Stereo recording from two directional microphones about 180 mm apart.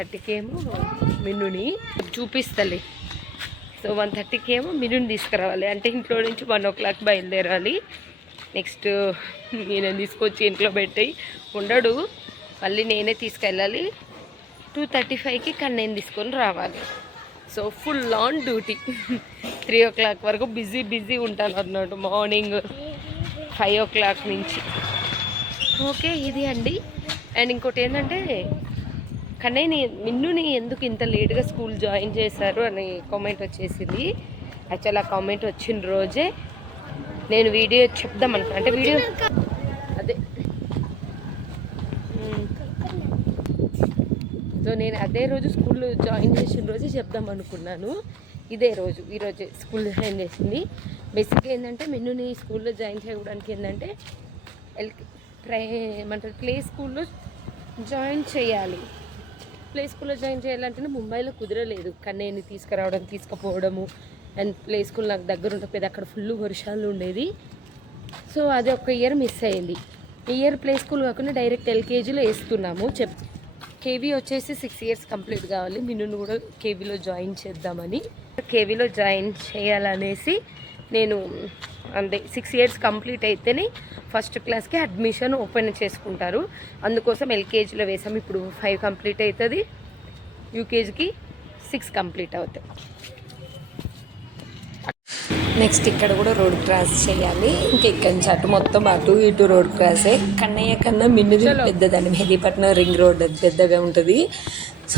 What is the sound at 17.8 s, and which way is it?
A woman's voice, 5° left (ahead or behind).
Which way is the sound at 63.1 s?
5° right (ahead or behind).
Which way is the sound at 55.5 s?
15° right (ahead or behind).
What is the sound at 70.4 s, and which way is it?
Speech, 70° right (ahead or behind).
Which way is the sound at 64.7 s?
Centre (ahead or behind).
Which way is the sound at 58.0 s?
15° right (ahead or behind).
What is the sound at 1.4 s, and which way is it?
Speech, 15° right (ahead or behind).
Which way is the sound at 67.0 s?
10° right (ahead or behind).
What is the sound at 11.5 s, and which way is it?
A woman's voice, centre (ahead or behind).